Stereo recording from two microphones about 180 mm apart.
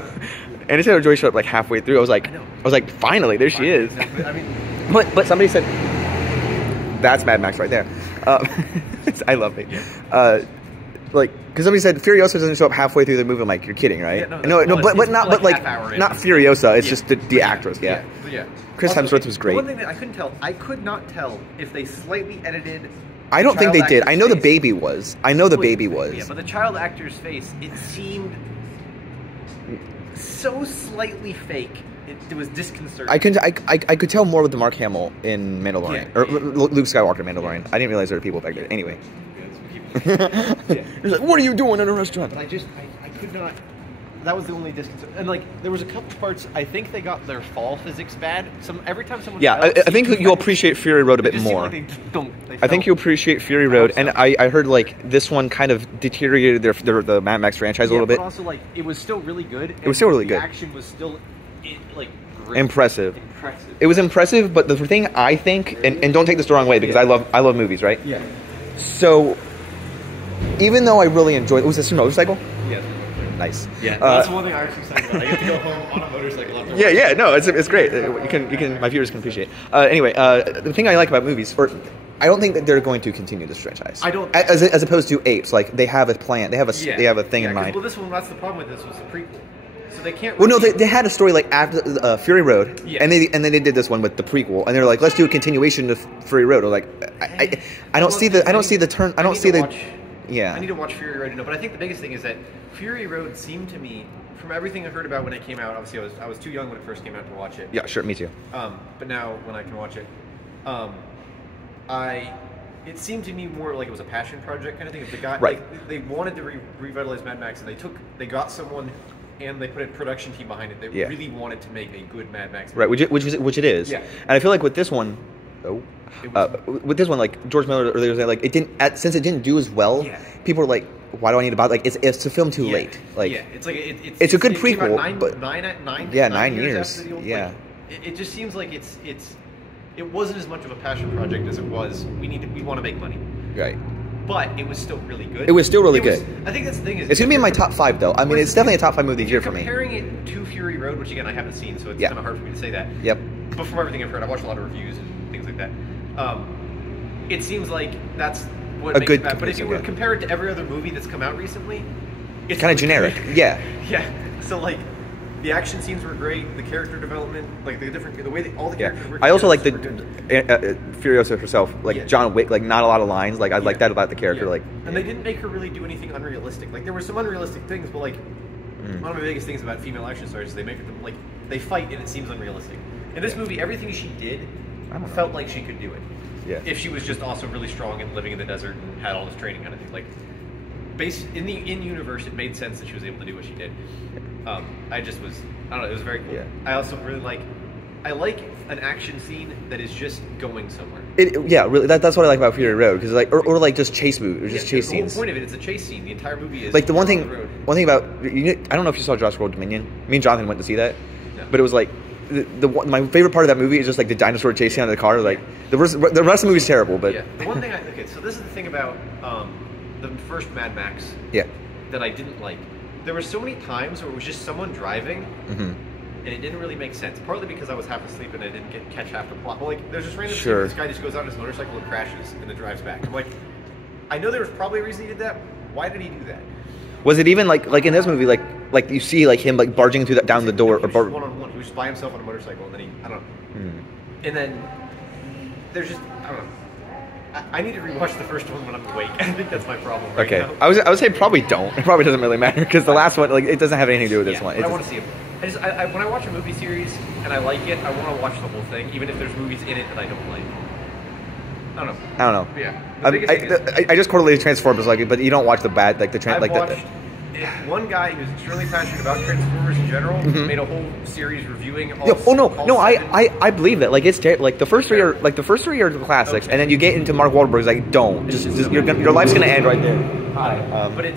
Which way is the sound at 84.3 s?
20° right (ahead or behind).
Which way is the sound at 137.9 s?
5° right (ahead or behind).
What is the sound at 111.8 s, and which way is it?
Speech, centre (ahead or behind).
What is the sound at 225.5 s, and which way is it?
A man's voice, 15° right (ahead or behind).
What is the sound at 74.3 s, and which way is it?
Speech, 25° right (ahead or behind).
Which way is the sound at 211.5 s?
10° right (ahead or behind).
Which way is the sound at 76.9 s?
Centre (ahead or behind).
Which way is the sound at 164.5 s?
5° right (ahead or behind).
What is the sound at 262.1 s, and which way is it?
Speech, 15° right (ahead or behind).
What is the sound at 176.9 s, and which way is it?
Speech, 5° right (ahead or behind).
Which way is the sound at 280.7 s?
20° right (ahead or behind).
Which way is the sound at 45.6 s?
25° right (ahead or behind).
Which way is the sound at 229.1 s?
Centre (ahead or behind).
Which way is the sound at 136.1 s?
20° right (ahead or behind).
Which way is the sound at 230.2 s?
10° left (ahead or behind).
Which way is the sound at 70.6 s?
20° right (ahead or behind).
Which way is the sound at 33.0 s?
25° right (ahead or behind).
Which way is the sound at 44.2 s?
15° right (ahead or behind).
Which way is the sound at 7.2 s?
10° right (ahead or behind).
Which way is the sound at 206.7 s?
15° right (ahead or behind).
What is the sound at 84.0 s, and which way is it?
A man's voice, 5° right (ahead or behind).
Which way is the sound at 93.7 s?
20° right (ahead or behind).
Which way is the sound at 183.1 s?
10° right (ahead or behind).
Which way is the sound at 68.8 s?
10° right (ahead or behind).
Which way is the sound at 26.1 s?
5° right (ahead or behind).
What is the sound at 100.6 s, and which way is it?
Speech, 5° right (ahead or behind).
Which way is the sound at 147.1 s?
20° right (ahead or behind).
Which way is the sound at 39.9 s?
25° right (ahead or behind).